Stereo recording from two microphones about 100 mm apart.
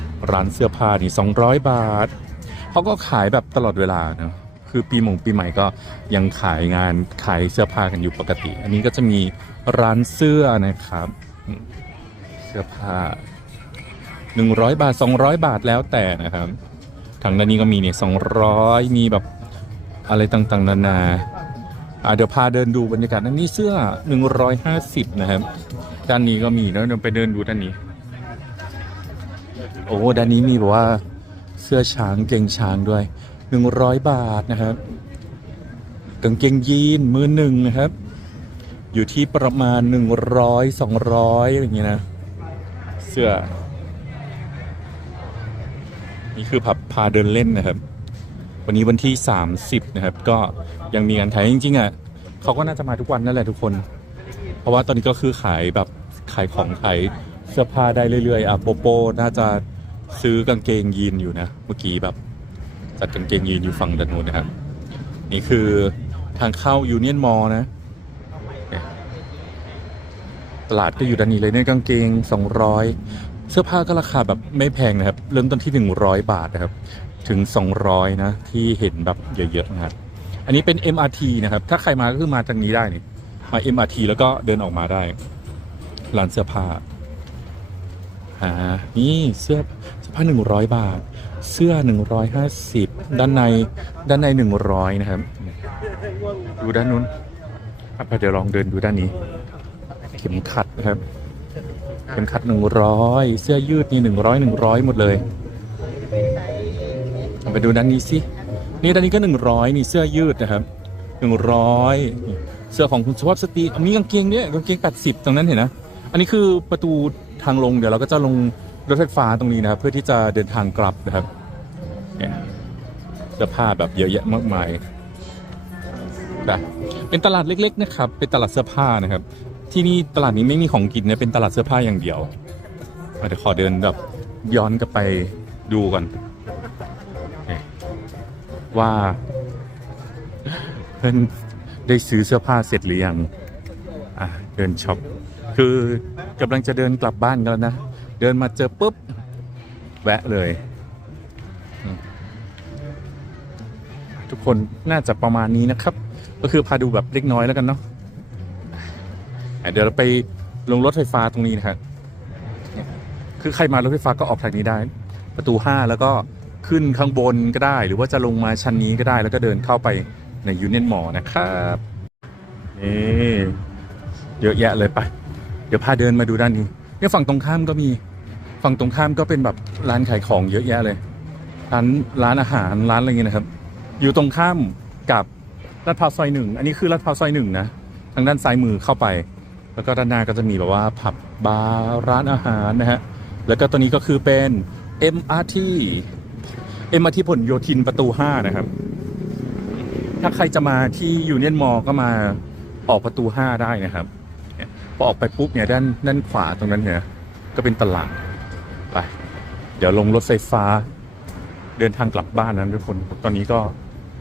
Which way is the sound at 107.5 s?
55° right (ahead or behind).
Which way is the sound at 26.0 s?
45° right (ahead or behind).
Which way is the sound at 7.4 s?
60° right (ahead or behind).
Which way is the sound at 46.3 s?
65° right (ahead or behind).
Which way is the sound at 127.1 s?
70° right (ahead or behind).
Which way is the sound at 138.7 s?
10° right (ahead or behind).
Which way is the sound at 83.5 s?
50° right (ahead or behind).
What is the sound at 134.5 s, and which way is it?
Speech, 40° right (ahead or behind).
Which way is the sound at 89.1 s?
80° right.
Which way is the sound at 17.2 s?
65° right (ahead or behind).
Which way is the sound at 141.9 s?
40° right (ahead or behind).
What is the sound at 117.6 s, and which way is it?
A man's voice, 45° right (ahead or behind).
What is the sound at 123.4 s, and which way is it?
Speech, 55° right (ahead or behind).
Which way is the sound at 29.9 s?
20° right (ahead or behind).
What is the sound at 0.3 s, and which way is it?
Speech, 55° right (ahead or behind).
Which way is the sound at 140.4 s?
30° right (ahead or behind).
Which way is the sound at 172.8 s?
20° right (ahead or behind).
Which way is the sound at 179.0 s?
35° right (ahead or behind).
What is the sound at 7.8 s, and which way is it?
A man's voice, 40° right (ahead or behind).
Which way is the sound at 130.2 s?
50° right (ahead or behind).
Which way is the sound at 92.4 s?
70° right (ahead or behind).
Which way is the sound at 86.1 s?
75° right (ahead or behind).